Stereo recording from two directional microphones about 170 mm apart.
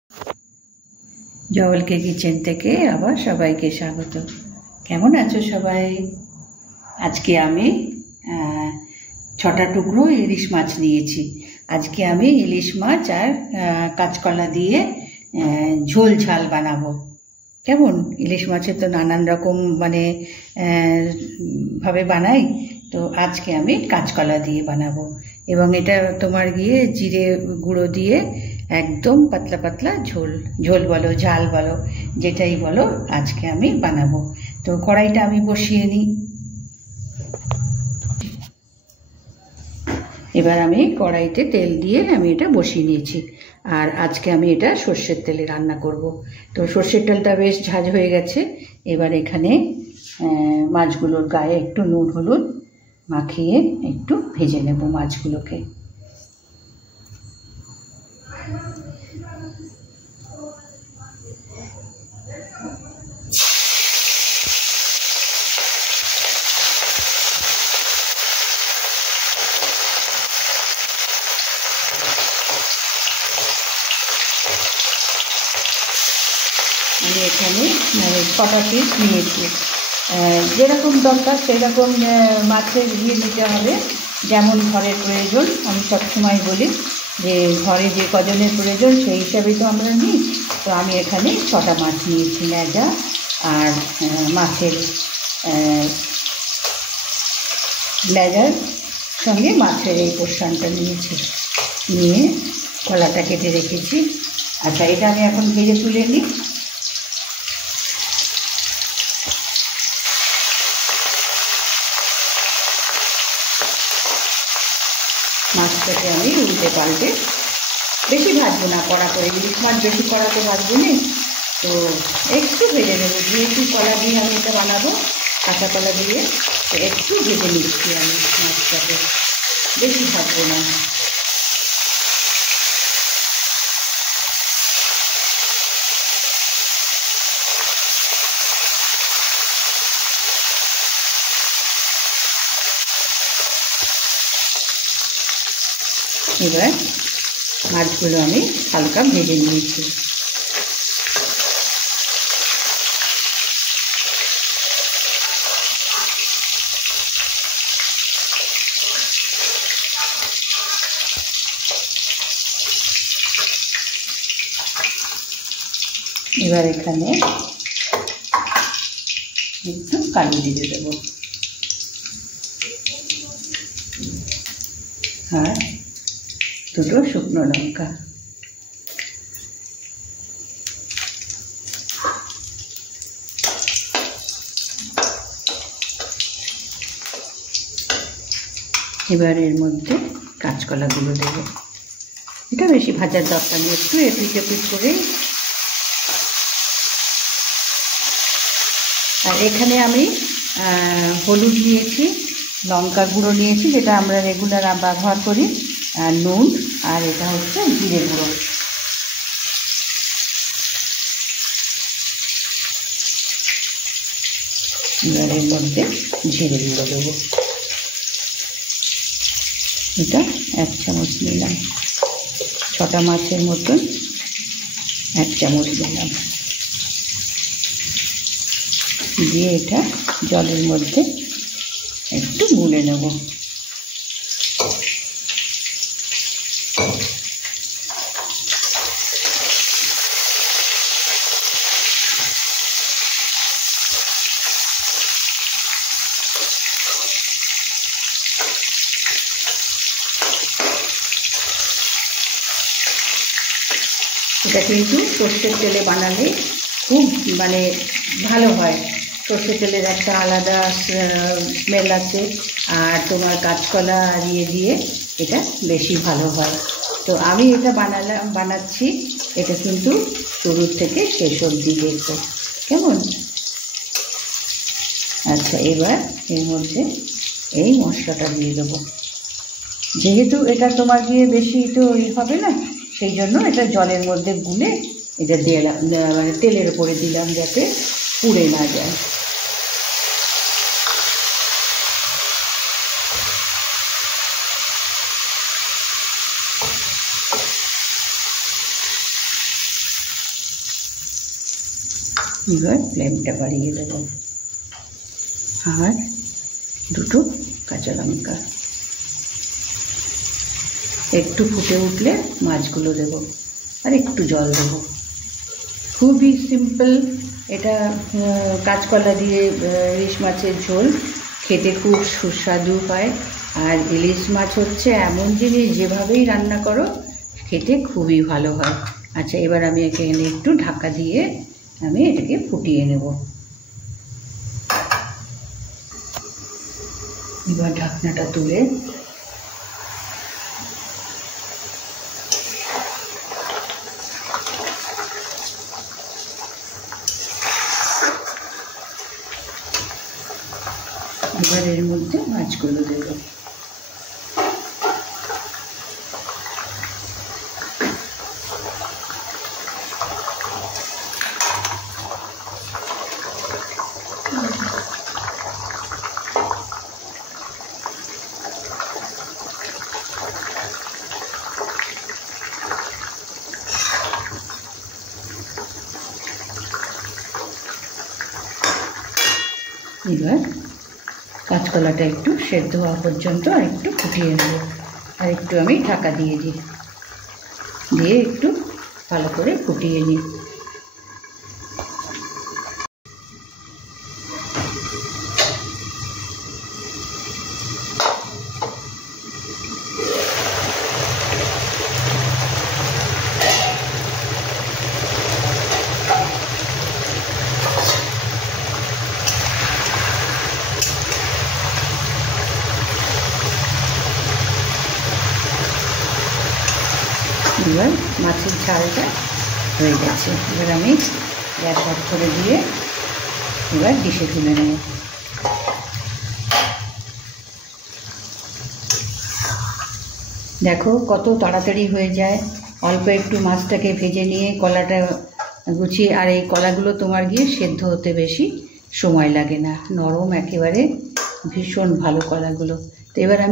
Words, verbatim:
জওয়ালকে kitchen থেকে আবার সবাইকে স্বাগত। কেমন আছো সবাই? আজকে আমি ছটা টুকরো ইলিশ মাছ নিয়েছি। আজকে আমি ইলিশ মাছ আর কাঁচকলা দিয়ে ঝোল ঝাল বানাবো। কেমন? ইলিশ মাছের তো নানান রকম মানে ভাবে বানাই, তো আজকে আমি কাঁচকলা দিয়ে বানাবো। এবং এটা তোমার গিয়ে জিরে গুঁড়ো দিয়ে একদম পাতলা পাতলা ঝোল ঝোল বলো ঝাল বলো যেটাই বলো আজকে আমি বানাবো। তো কড়াইটা আমি বসিয়ে নিই। এবার আমি কড়াইতে তেল দিয়ে আমি এটা বসিয়ে নিয়েছি। আর আজকে আমি এটা সর্ষের তেলে রান্না করব। তো সর্ষের তেলটা বেশ ঝাঁঝ হয়ে গেছে। এবার এখানে মাছগুলোর গায়ে একটু নুন হলুদ মাখিয়ে একটু ভেজে নেব মাছগুলোকে। আমি এখানে ছটা পিস নিয়েছি। যেরকম দরকার সেরকম মাছের দিয়ে দিতে হবে, যেমন ঘরের প্রয়োজন। আমি সবসময় বলি যে ঘরে যে কজনের প্রয়োজন সেই হিসাবেই তো আমরা নিই। তো আমি এখানে ছটা মাছ নিয়েছি, লেজা আর মাছের লেজার সঙ্গে মাছের এই পোর্শনটা নিয়েছি, নিয়ে গলাটা কেটে রেখেছি। আচ্ছা, এটা আমি এখন ভেজে তুলে নিই। মাছটাকে আমি উল্টে পাল্টে বেশি ভাজবো না, কড়া করে। ইলিশ মাছ বেশি কড়াতে ভাজবো না, তো একটু ভেজে নেবো। যেহেতু কলা দিয়ে আমি এটা বানাবো, কাঁচা কলা দিয়ে, তো একটু ভেজে নিচ্ছি আমি মাছটাকে, বেশি ভাজবো না। এবার মাছগুলো আমি হালকা ভেজে নিয়েছি। এবার এখানে একটু কালো জিরে দেবো আর দুটো শুকনো লঙ্কা। এবার এর মধ্যে কাঁচকলাগুলো দেব। এটা বেশি ভাজার দরকার নেই, একটু এপিট এপিট করে। আর এখানে আমি হলুদ নিয়েছি, লঙ্কার গুঁড়ো নিয়েছি যেটা আমরা রেগুলার ব্যবহার করি, আর নুন, আর এটা হচ্ছে জিরে গুঁড়ো। এর মধ্যে জিরে গুঁড়ো দেবো, এটা এক চামচ নিলাম। ছটা মাছের মতন এক চামচ দিলাম, দিয়ে এটা জলের মধ্যে একটু গুলে নেব। এটা কিন্তু সর্ষের তেলে বানালে খুব মানে ভালো হয়। সর্ষের তেলের একটা আলাদা স্মেল আছে, আর তোমার কাঁচকলা দিয়ে দিয়ে এটা বেশি ভালো হয়। তো আমি এটা বানালাম বানাচ্ছি, এটা কিন্তু শুরুর থেকে শেষ অবধি দেখো কেমন। আচ্ছা, এবার এর মধ্যে এই মশলাটা দিয়ে দেবো। যেহেতু এটা তোমার দিয়ে বেশি তো ই হবে না, সেই জন্য এটা জলের মধ্যে গুলে এটা দিলাম, মানে তেলের উপরে দিলাম যাতে পুড়ে না যায়। এবার ফ্লেমটা বাড়িয়ে দেবো, আর দুটো কাঁচা লঙ্কা। একটু ফুটে উঠলে মাছগুলো দেবো, আর একটু জল দেবো। খুবই সিম্পল এটা, কাঁচকলা দিয়ে ইলিশ মাছের ঝোল খেতে খুব সুস্বাদু হয়। আর ইলিশ মাছ হচ্ছে এমন জিনিস যেভাবেই রান্না করো খেতে খুবই ভালো হয়। আচ্ছা, এবার আমি এখানে একটু ঢাকা দিয়ে আমি এটাকে ফুটিয়ে নেব। এবার ঢাকনাটা তুলে এবার এর মধ্যে মাছগুলো দেব। এবার কাঁচকলাটা একটু সেদ্ধ হওয়া পর্যন্ত আর একটু ফুটিয়ে নেব, আর একটু আমি ঢাকা দিয়ে দিই, দিয়ে একটু ভালো করে ফুটিয়ে নিই। এবার মাছের ঝালটা হয়ে গেছে, এবার আমি গ্যাস অফ করে দিয়ে এবার ডিশে তুলে নেব। দেখো কত তাড়াতাড়ি হয়ে যায়, অল্প একটু মাছটাকে ভেজে নিয়ে কলাটা গুছিয়ে, আর এই কলাগুলো তোমার গিয়ে সেদ্ধ হতে বেশি সময় লাগে না, নরম একেবারে ভীষণ ভালো কলাগুলো। তো এবার আমি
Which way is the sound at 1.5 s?
55° right (ahead or behind).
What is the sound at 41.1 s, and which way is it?
A man's voice, 70° right (ahead or behind).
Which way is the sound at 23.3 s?
60° right (ahead or behind).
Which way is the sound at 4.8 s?
45° right (ahead or behind).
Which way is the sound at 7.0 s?
40° right (ahead or behind).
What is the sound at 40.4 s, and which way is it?
Speech, 45° right (ahead or behind).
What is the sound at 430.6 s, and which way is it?
Speech, 50° right (ahead or behind).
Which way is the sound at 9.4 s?
45° right (ahead or behind).